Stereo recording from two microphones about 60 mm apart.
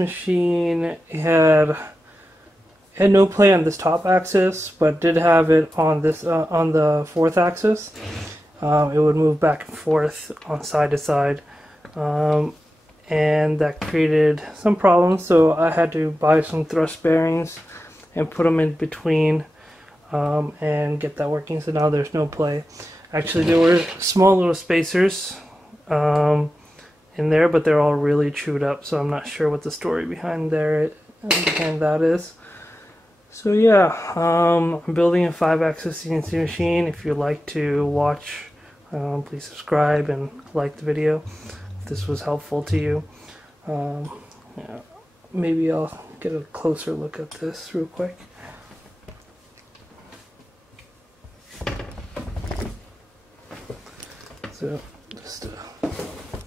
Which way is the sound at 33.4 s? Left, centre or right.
Left.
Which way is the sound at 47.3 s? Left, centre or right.
Centre.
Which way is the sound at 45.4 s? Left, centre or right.
Right.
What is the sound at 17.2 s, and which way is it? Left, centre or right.
Speech, left.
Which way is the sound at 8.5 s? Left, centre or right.
Right.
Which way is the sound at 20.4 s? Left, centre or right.
Right.